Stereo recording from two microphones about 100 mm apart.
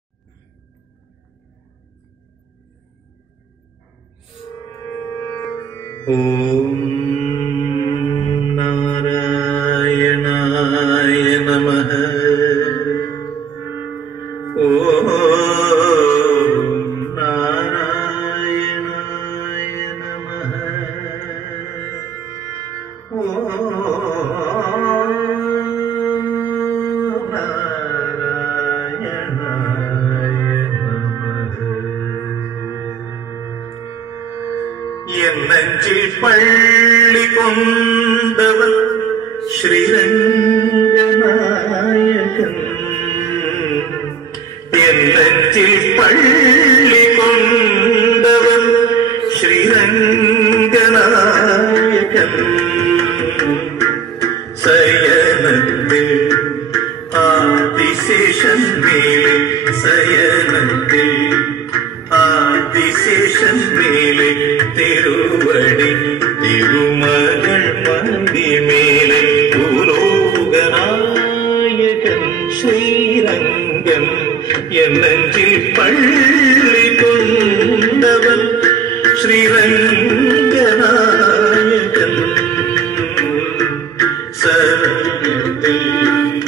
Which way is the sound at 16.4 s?
55° left (ahead or behind).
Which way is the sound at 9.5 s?
25° left (ahead or behind).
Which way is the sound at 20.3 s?
65° left (ahead or behind).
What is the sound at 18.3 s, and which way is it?
Mantra, 60° left (ahead or behind).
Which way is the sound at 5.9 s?
45° left (ahead or behind).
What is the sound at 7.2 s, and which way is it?
Mantra, 60° left (ahead or behind).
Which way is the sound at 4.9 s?
25° left (ahead or behind).